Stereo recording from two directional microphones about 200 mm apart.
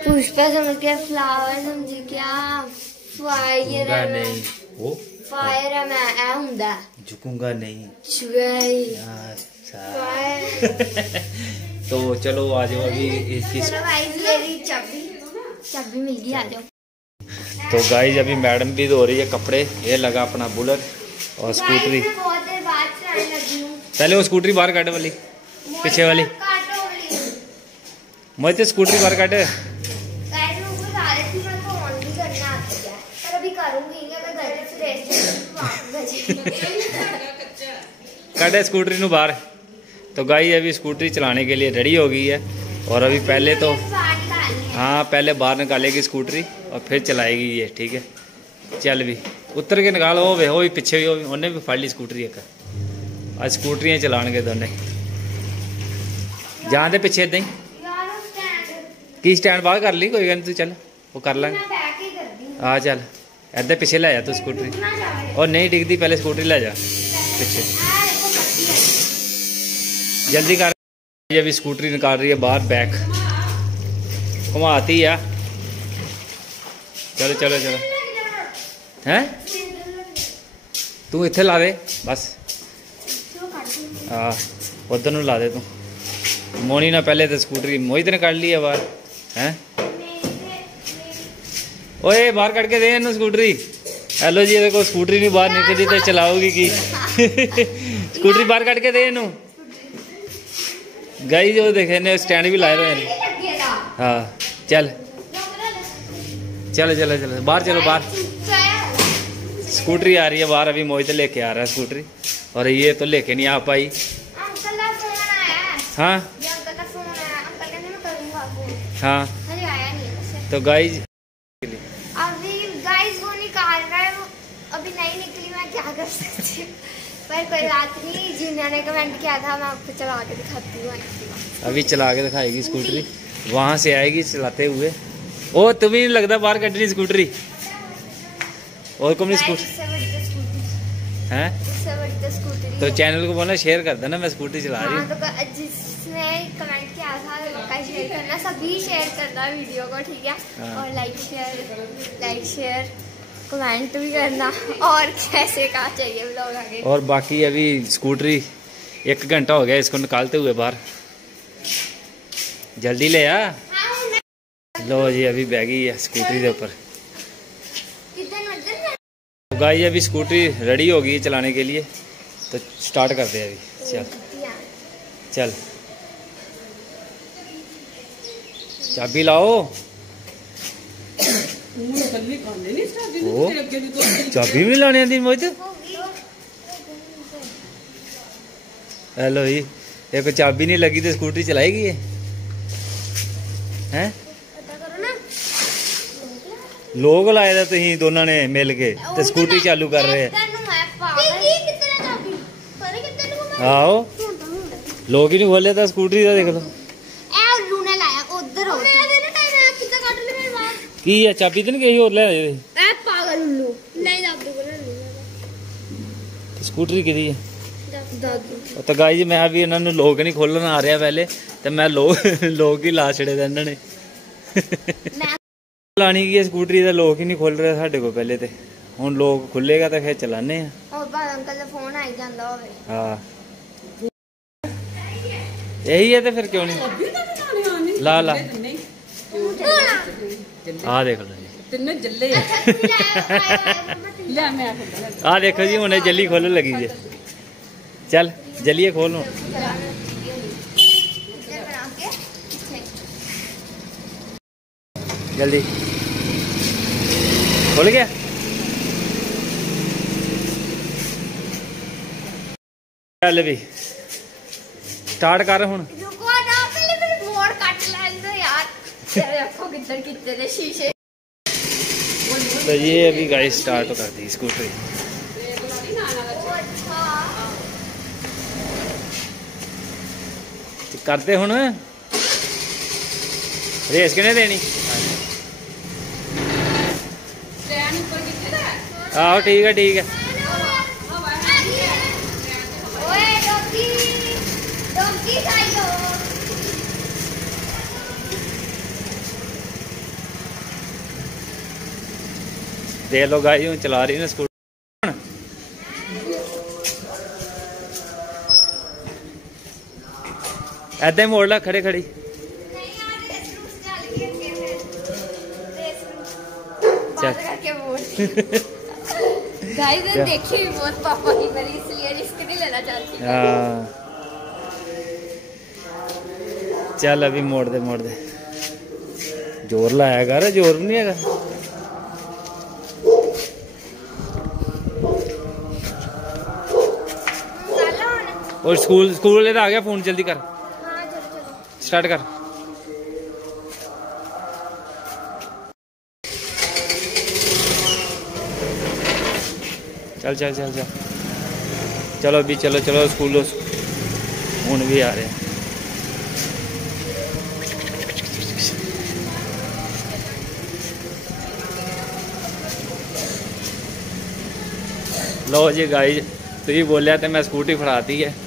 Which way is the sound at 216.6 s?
30° right (ahead or behind).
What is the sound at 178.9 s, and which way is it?
Speech, 10° right (ahead or behind).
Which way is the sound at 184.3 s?
15° right (ahead or behind).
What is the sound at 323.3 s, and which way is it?
Speech, 5° right (ahead or behind).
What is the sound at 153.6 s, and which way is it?
A woman's voice, 20° right (ahead or behind).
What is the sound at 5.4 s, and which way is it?
A child's voice, 20° right (ahead or behind).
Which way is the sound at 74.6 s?
10° left (ahead or behind).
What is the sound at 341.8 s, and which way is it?
A man's voice, 5° right (ahead or behind).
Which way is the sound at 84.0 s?
15° right (ahead or behind).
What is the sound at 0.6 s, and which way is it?
A child's voice, 30° right (ahead or behind).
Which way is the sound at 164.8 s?
5° right (ahead or behind).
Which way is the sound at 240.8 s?
5° right (ahead or behind).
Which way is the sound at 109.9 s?
5° right (ahead or behind).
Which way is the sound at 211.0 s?
35° right (ahead or behind).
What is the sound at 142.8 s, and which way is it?
A man's voice, 5° right (ahead or behind).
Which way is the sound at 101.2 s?
5° right (ahead or behind).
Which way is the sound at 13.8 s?
10° right (ahead or behind).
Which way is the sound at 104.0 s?
5° right (ahead or behind).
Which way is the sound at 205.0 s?
25° right (ahead or behind).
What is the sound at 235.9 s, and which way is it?
A man's voice, 5° right (ahead or behind).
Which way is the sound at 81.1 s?
10° right (ahead or behind).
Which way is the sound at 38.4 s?
10° right (ahead or behind).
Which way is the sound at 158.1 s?
5° right (ahead or behind).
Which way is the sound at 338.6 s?
5° right (ahead or behind).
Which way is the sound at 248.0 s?
10° right (ahead or behind).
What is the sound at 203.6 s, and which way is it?
A man's voice, 15° right (ahead or behind).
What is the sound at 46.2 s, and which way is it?
Speech, 5° right (ahead or behind).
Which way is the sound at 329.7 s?
15° right (ahead or behind).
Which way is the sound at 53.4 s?
5° right (ahead or behind).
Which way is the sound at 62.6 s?
10° right (ahead or behind).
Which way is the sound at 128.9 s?
15° right (ahead or behind).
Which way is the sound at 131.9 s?
15° right (ahead or behind).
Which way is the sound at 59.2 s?
10° right (ahead or behind).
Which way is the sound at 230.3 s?
10° right (ahead or behind).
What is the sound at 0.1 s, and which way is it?
Speech, 50° right (ahead or behind).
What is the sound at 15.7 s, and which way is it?
A child's voice, 20° right (ahead or behind).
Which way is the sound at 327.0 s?
10° right (ahead or behind).